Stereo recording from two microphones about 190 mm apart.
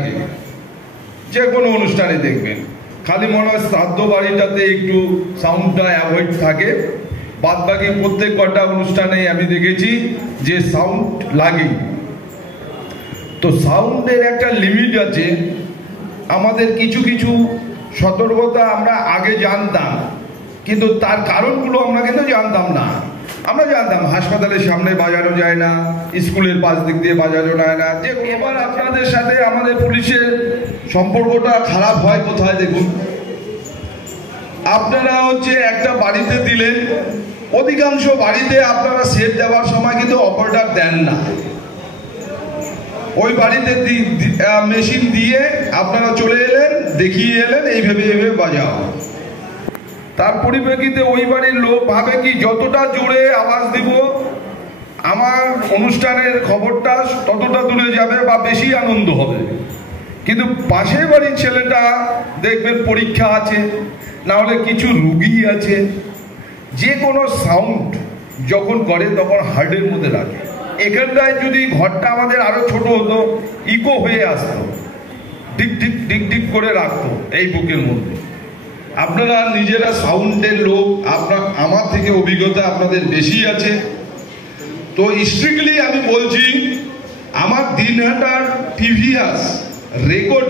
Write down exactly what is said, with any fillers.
যে কোনো অনুষ্ঠানে দেখবেন খালি মনে হয় শ্রাদ্ধ বাড়িটাতে একটু সাউন্ডটা অ্যাভয়েড থাকে, বাদ বাকি প্রত্যেক কটা অনুষ্ঠানে আমি দেখেছি যে সাউন্ড লাগে। তো সাউন্ডের একটা লিমিট আছে। আমাদের কিছু কিছু সতর্কতা আমরা আগে জানতাম, কিন্তু তার কারণগুলো আমরা কিন্তু জানতাম না। আমরা জানতাম হাসপাতালের সামনে বাজানো যায় না, স্কুলের পাশ দিক দিয়ে বাজানো যায় না। যে এবার আপনাদের সাথে আমাদের পুলিশের সম্পর্কটা খারাপ হয় কোথায় দেখুন। আপনারা হচ্ছে একটা বাড়িতে দিলেন, অধিকাংশ বাড়িতে আপনারা সেট দেওয়ার সময় কিন্তু অপারেটর দেন না। ওই বাড়িতে মেশিন দিয়ে আপনারা চলে এলেন, দেখিয়ে এলেন এইভাবে এইভাবে বাজাও। তার পরিপ্রেক্ষিতে ওই বাড়ির লোক ভাবে কি যতটা জোরে আওয়াজ দিব আমার অনুষ্ঠানের খবরটা ততটা দূরে যাবে বা বেশি আনন্দ হবে। কিন্তু পাশের বাড়ির ছেলেটা দেখবেন পরীক্ষা আছে, না হলে কিছু রুগী আছে, যে কোনো সাউন্ড যখন করে তখন হার্টের মধ্যে রাখে। এখানটায় যদি ঘরটা আমাদের আরো ছোট হতো, ইকো হয়ে আসতো, ডিক ডিক ডিক ডিক করে রাখতো এই বুকের মধ্যে। আপনারা নিজেরা সাউন্ডের লোক, আপনার আমার থেকে অভিজ্ঞতা আপনাদের বেশি আছে। তো স্ট্রিক্টলি আমি বলছি, আমার দিনহাটার টিভি হাউস রেকর্ড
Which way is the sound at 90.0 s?
50° left (ahead or behind).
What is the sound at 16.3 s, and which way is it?
A man's voice, 50° left (ahead or behind).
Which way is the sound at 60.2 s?
55° left (ahead or behind).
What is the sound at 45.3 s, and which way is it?
A man's voice, 50° left (ahead or behind).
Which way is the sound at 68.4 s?
60° left (ahead or behind).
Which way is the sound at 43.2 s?
50° left (ahead or behind).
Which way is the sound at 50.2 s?
60° left (ahead or behind).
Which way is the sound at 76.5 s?
60° left (ahead or behind).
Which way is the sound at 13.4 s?
55° left (ahead or behind).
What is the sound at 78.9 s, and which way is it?
A man's voice, 55° left (ahead or behind).